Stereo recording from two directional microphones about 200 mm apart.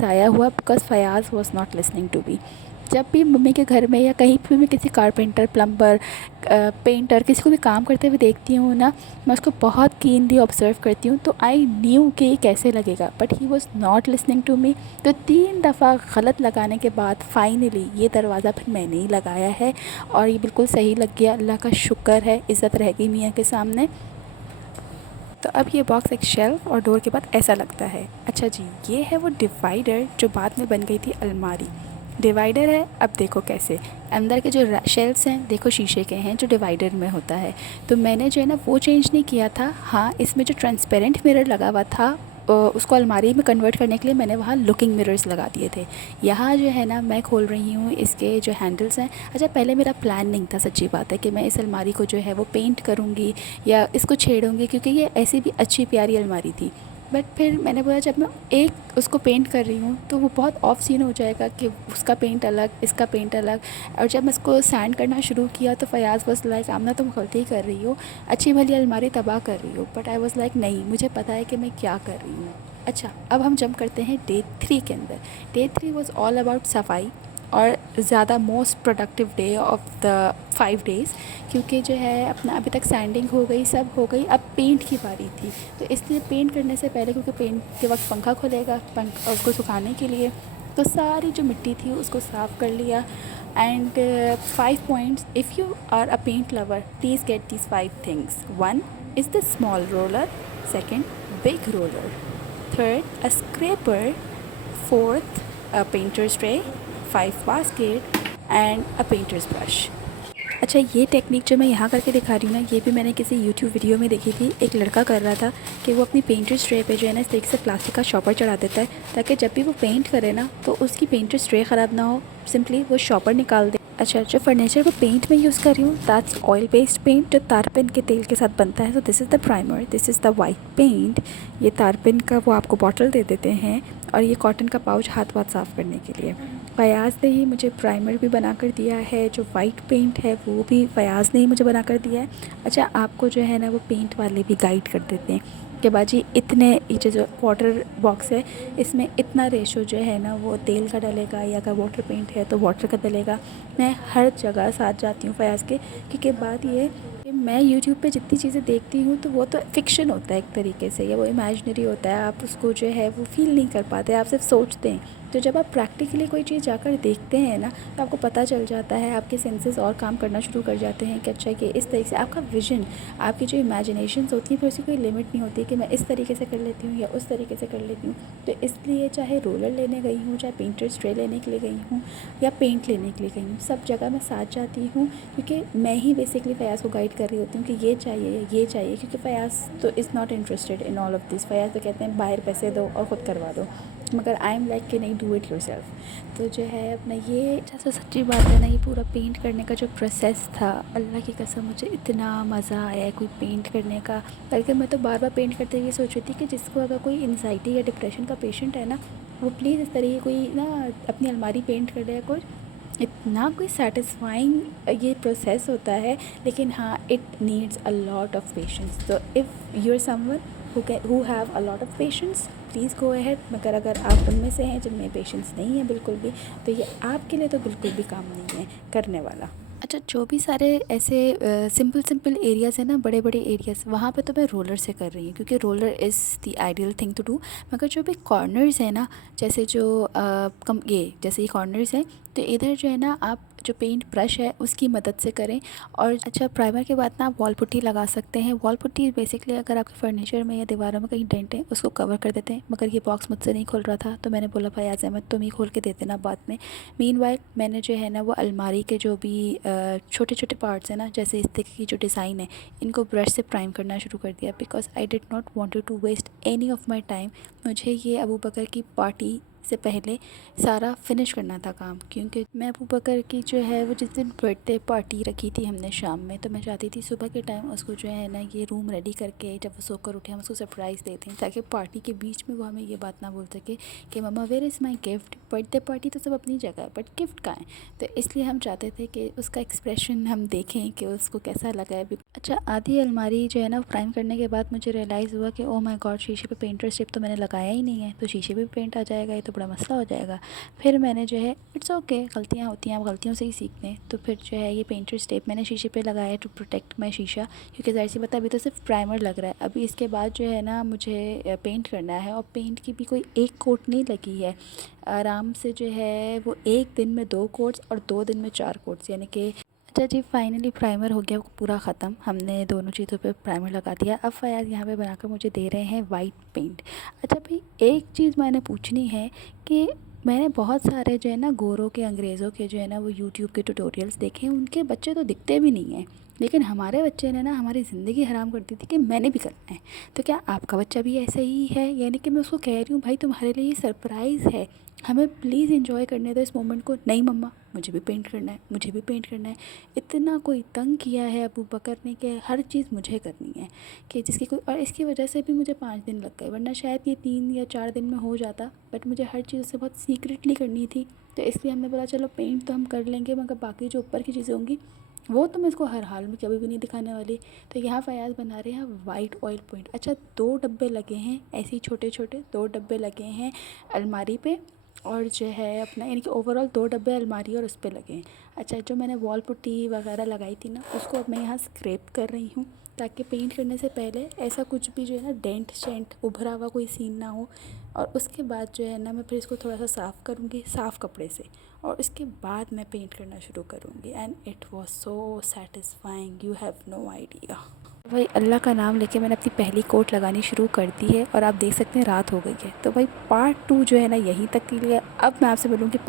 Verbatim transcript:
ज़ाया हुआ because Fayaz was not listening to me. जब भी मम्मी के घर में या कहीं भी मैं किसी कारपेंटर, प्लम्बर, पेंटर किसी को भी काम करते हुए देखती हूँ ना, मैं उसको बहुत कीनली ऑब्ज़र्व करती हूँ, तो आई न्यू कि ये कैसे लगेगा, but he was not listening to me. तो तीन दफ़ा गलत लगाने के बाद फाइनली ये दरवाज़ा फिर मैंने ही लगाया है और ये बिल्कुल सही लग गया। अल्लाह का शुक्र है, इज़्ज़त रह गई मियाँ के सामने। तो अब ये बॉक्स एक शेल्फ़ और डोर के बाद ऐसा लगता है। अच्छा जी, ये है वो डिवाइडर जो बाद में बन गई थी अलमारी। डिवाइडर है, अब देखो कैसे अंदर के जो शेल्फ्स हैं देखो शीशे के हैं जो डिवाइडर में होता है। तो मैंने जो है ना वो चेंज नहीं किया था। हाँ, इसमें जो ट्रांसपेरेंट मिरर लगा हुआ था उसको अलमारी में कन्वर्ट करने के लिए मैंने वहाँ लुकिंग मिरर्स लगा दिए थे। यहाँ जो है ना मैं खोल रही हूँ इसके जो हैंडल्स हैं। अच्छा, पहले मेरा प्लान नहीं था, सच्ची बात है, कि मैं इस अलमारी को जो है वो पेंट करूँगी या इसको छेड़ूँगी, क्योंकि ये ऐसी भी अच्छी प्यारी अलमारी थी। बट फिर मैंने बोला जब मैं एक उसको पेंट कर रही हूँ तो वो बहुत ऑफ सीन हो जाएगा कि उसका पेंट अलग, इसका पेंट अलग। और जब मैं इसको सैंड करना शुरू किया तो फयाज़ वाज लाइक आमना तुम गलती कर रही हो, अच्छी भली अलमारी तबाह कर रही हो। बट आई वाज लाइक नहीं, मुझे पता है कि मैं क्या कर रही हूँ। अच्छा, अब हम जंप करते हैं डे थ्री के अंदर। Day three was all about सफाई और ज़्यादा most productive day of the five days, क्योंकि जो है अपना अभी तक सैंडिंग हो गई, सब हो गई, अब पेंट की बारी थी। तो इसलिए पेंट करने से पहले, क्योंकि पेंट के वक्त पंखा खुलेगा पंख उसको सुखाने के लिए, तो सारी जो मिट्टी थी उसको साफ़ कर लिया। And five points, if you are a paint lover please get these five things. One is the small roller, second big roller, third a scraper, fourth a painters tray, five basket and a painters brush. अच्छा, ये technique जो मैं यहाँ करके दिखा रही हूँ ना, ये भी मैंने किसी यूट्यूब वीडियो में देखी थी। एक लड़का कर रहा था कि वो अपनी पेंटर्स ट्रे पे जो है ना इस तरीके से प्लास्टिक का शॉपर चढ़ा देता है, ताकि जब भी वो पेंट करे ना तो उसकी पेंटर्स ट्रे ख़राब ना हो, सिंपली वो शॉपर निकाल दे। अच्छा, जो फर्नीचर को पेंट में यूज़ कर रही हूँ दैट्स ऑयल बेस्ड पेंट जो तारपिन के तेल के साथ बनता है। तो this is the primer, this is the white paint. ये तारपिन का वो आपको बॉटल दे देते हैं और ये कॉटन का पाउच हाथ वाथ साफ़ करने के लिए। फयाज़ ने ही मुझे प्राइमर भी बना कर दिया है, जो वाइट पेंट है वो भी फयाज़ ने ही मुझे बना कर दिया है। अच्छा, आपको जो है ना वो पेंट वाले भी गाइड कर देते हैं कि बाजी इतने ये जो वाटर बॉक्स है इसमें इतना रेशो जो है ना वो तेल का डलेगा, या अगर वाटर पेंट है तो वाटर का डलेगा। मैं हर जगह साथ जाती हूँ फयाज़ के, क्योंकि बात ये कि मैं यूट्यूब पे जितनी चीज़ें देखती हूँ तो वो तो फिक्शन होता है एक तरीके से, या वो इमेजिनरी होता है, आप उसको जो है वो फील नहीं कर पाते, आप सिर्फ सोचते हैं। तो जब आप प्रैक्टिकली कोई चीज़ जाकर देखते हैं ना तो आपको पता चल जाता है, आपके सेंसेस और काम करना शुरू कर जाते हैं कि अच्छा कि इस तरीके से आपका विजन, आपकी जो इमेजिनेशंस होती हैं फिर उसकी कोई लिमिट नहीं होती कि मैं इस तरीके से कर लेती हूँ या उस तरीके से कर लेती हूँ। तो इसलिए चाहे रोलर लेने गई हूँ, चाहे पेंटर्स ट्रे लेने के लिए गई हूँ या पेंट लेने के लिए गई हूँ, सब जगह मैं साथ जाती हूँ, क्योंकि मैं ही बेसिकली फयाज़ को गाइड कर रही होती हूँ कि ये चाहिए ये चाहिए, क्योंकि फयाज़ तो is not interested in all of this. Fayaz तो कहते हैं बाहर पैसे दो और ख़ुद करवा दो, मगर आई एम लाइक कि नहीं, डू इट योरसेल्फ। तो जो है अपना ये जैसे सच्ची बात है ना, ये पूरा पेंट करने का जो प्रोसेस था, अल्लाह की कसम मुझे इतना मज़ा आया है कोई पेंट करने का। बल्कि मैं तो बार बार पेंट करते हुए सोच रही थी कि जिसको अगर कोई एंजाइटी या डिप्रेशन का पेशेंट है ना, वो प्लीज़ इस तरीके कोई ना अपनी अलमारी पेंट कर दे, कुछ इतना कोई सेटिस्फाइंग ये प्रोसेस होता है, लेकिन हाँ it needs a lot of patience. तो if you are someone who can who have a lot of patience, please go ahead. मगर अगर आप उनमें से हैं जिनमें पेशेंस नहीं है बिल्कुल भी, तो ये आपके लिए तो बिल्कुल भी काम नहीं है करने वाला। अच्छा, जो भी सारे ऐसे सिंपल सिंपल एरियाज़ हैं ना, बड़े बड़े एरियाज़, वहाँ पे तो मैं रोलर से कर रही हूँ क्योंकि roller is the ideal thing to do. मगर जो भी कॉर्नर्स हैं ना, जैसे जो आ, कम ये जैसे ये कॉर्नर्स हैं, तो इधर जो है ना आप जो पेंट ब्रश है उसकी मदद से करें। और अच्छा, प्राइमर के बाद ना आप वॉल पुट्टी लगा सकते हैं। वॉल पुट्टी बेसिकली अगर आपके फर्नीचर में या दीवारों में कहीं डेंट है उसको कवर कर देते हैं। मगर ये बॉक्स मुझसे नहीं खोल रहा था, तो मैंने बोला भाई आज अहमद तुम ही खोल के देते ना बाद में। मीनवाइल मैंने जो है ना वो अलमारी के जो भी छोटे छोटे पार्ट्स हैं ना, जैसे इस तरह की जो डिज़ाइन है, इनको ब्रश से प्राइम करना शुरू कर दिया, because I did not wanted to waste any of my time. मुझे ये अबू बकर की पार्टी से पहले सारा फिनिश करना था काम, क्योंकि मैं अबू बकर की जो है वो जिस दिन बर्थडे पार्टी रखी थी हमने शाम में, तो मैं चाहती थी सुबह के टाइम उसको जो है ना ये रूम रेडी करके जब वो सोकर उठे हम उसको सरप्राइज़ देते हैं, ताकि पार्टी के बीच में वो हमें ये बात ना बोल सके कि मम्मा where is my gift. Birthday party तो सब अपनी जगह है, बट गिफ्ट कहाँ है? तो इसलिए हम चाहते थे कि उसका एक्सप्रेशन हम देखें कि उसको कैसा लगा है। अच्छा, आधी अलमारी जो है ना प्राइम करने के बाद मुझे रियलाइज़ हुआ कि ओ माय गॉड, शीशे पे पेंटर स्ट्रिप तो मैंने लगाया ही नहीं है, तो शीशे पे पेंट आ जाएगा, ये तो बड़ा मसला हो जाएगा। फिर मैंने जो है इट्स ओके, गलतियाँ होती हैं, आप गलतियों से ही सीखते हैं। तो फिर जो है ये पेंटर स्ट्रिप मैंने शीशे पे लगाया टू प्रोटेक्ट माई शीशा, क्योंकि ज़ाहिर सी बात अभी तो सिर्फ प्राइमर लग रहा है। अभी इसके बाद जो है ना मुझे पेंट करना है, और पेंट की भी कोई एक कोट नहीं लगी है, आराम से जो है वो एक दिन में दो कोट्स और दो दिन में चार कोट्स, यानी कि अच्छा जी फाइनली प्राइमर हो गया पूरा ख़त्म। हमने दोनों चीज़ों पे प्राइमर लगा दिया। अब फयाज यहाँ पे बनाकर मुझे दे रहे हैं वाइट पेंट। अच्छा भाई, एक चीज़ मैंने पूछनी है कि मैंने बहुत सारे जो है ना गोरों के, अंग्रेज़ों के जो है ना वो यूट्यूब के ट्यूटोरियल्स देखे, उनके बच्चे तो दिखते भी नहीं हैं, लेकिन हमारे बच्चे ने ना हमारी ज़िंदगी हराम कर दी थी कि मैंने भी करना है। तो क्या आपका बच्चा भी ऐसा ही है? यानी कि मैं उसको कह रही हूँ भाई तुम्हारे लिए ये सरप्राइज़ है, हमें प्लीज़ एंजॉय करने दो इस मोमेंट को। नहीं मम्मा मुझे भी पेंट करना है, मुझे भी पेंट करना है। इतना कोई तंग किया है अबू बकर ने कि हर चीज़ मुझे करनी है, कि जिसकी कोई, और इसकी वजह से भी मुझे पाँच दिन लग गए, वरना शायद ये तीन या चार दिन में हो जाता, बट मुझे हर चीज़ से बहुत सीक्रेटली करनी थी। तो इसलिए हमने बोला चलो पेंट तो हम कर लेंगे, मगर बाकी जो ऊपर की चीज़ें होंगी वो तो मैं इसको हर हाल में कभी भी नहीं दिखाने वाली। तो यहाँ फयाज बना रहे हैं वाइट ऑयल पेंट। अच्छा, दो डब्बे लगे हैं ऐसे ही छोटे छोटे, दो डब्बे लगे हैं अलमारी पे, और जो है अपना यानी कि ओवरऑल दो डब्बे अलमारी और उस पर लगे हैं। अच्छा, जो मैंने वॉल पुट्टी वगैरह लगाई थी ना, उसको अब मैं यहाँ स्क्रैप कर रही हूँ, ताकि पेंट करने से पहले ऐसा कुछ भी जो है ना डेंट शेंट उभरा हुआ कोई सीन ना हो। और उसके बाद जो है ना मैं फिर इसको थोड़ा सा साफ़ करूँगी साफ़ कपड़े से, और उसके बाद मैं पेंट करना शुरू करूँगी। And it was so satisfying, you have no idea. भाई अल्लाह का नाम लेके मैंने अपनी पहली कोट लगानी शुरू कर दी है, और आप देख सकते हैं रात हो गई है। तो भाई पार्ट टू जो है ना यहीं तक के लिए। अब मैं आपसे बोलूँगी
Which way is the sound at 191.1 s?
30° right (ahead or behind).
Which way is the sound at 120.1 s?
45° right (ahead or behind).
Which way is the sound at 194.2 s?
30° right (ahead or behind).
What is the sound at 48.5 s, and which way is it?
A woman's voice, 45° right (ahead or behind).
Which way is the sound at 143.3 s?
50° right (ahead or behind).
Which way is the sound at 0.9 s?
55° right (ahead or behind).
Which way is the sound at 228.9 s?
35° right (ahead or behind).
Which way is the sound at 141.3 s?
55° right (ahead or behind).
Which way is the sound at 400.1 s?
55° right (ahead or behind).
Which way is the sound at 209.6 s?
35° right (ahead or behind).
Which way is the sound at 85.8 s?
40° right (ahead or behind).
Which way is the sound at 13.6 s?
50° right (ahead or behind).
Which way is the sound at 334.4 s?
40° right (ahead or behind).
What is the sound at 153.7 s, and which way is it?
A woman's voice, 45° right (ahead or behind).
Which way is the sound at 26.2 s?
50° right (ahead or behind).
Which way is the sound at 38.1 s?
45° right (ahead or behind).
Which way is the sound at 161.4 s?
40° right (ahead or behind).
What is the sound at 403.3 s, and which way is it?
Speech, 50° right (ahead or behind).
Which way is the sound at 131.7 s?
50° right (ahead or behind).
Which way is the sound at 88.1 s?
40° right (ahead or behind).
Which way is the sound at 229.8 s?
50° right (ahead or behind).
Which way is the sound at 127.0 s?
50° right (ahead or behind).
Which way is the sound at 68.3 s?
40° right (ahead or behind).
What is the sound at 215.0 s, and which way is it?
A woman's voice, 35° right (ahead or behind).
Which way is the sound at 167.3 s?
40° right (ahead or behind).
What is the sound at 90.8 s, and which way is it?
Speech, 40° right (ahead or behind).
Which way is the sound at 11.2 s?
50° right (ahead or behind).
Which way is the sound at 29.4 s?
45° right (ahead or behind).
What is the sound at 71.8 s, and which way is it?
A woman's voice, 45° right (ahead or behind).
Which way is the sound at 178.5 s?
30° right (ahead or behind).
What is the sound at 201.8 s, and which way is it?
Speech, 40° right (ahead or behind).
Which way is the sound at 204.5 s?
40° right (ahead or behind).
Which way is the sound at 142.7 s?
45° right (ahead or behind).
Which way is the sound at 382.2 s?
35° right (ahead or behind).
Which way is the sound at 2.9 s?
50° right (ahead or behind).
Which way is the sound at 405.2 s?
55° right (ahead or behind).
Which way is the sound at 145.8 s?
45° right (ahead or behind).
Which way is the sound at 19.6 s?
55° right (ahead or behind).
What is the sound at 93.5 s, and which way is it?
A woman's voice, 45° right (ahead or behind).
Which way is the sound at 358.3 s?
35° right (ahead or behind).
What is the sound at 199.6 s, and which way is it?
A woman's voice, 45° right (ahead or behind).